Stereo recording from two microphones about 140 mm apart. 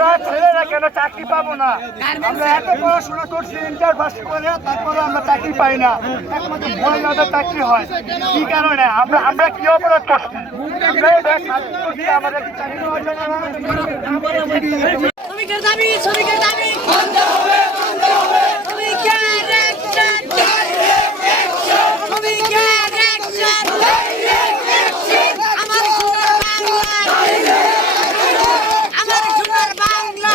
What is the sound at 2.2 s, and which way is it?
A man's voice, 15° right (ahead or behind).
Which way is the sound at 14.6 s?
65° right (ahead or behind).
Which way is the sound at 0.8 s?
10° right (ahead or behind).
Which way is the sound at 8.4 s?
5° right (ahead or behind).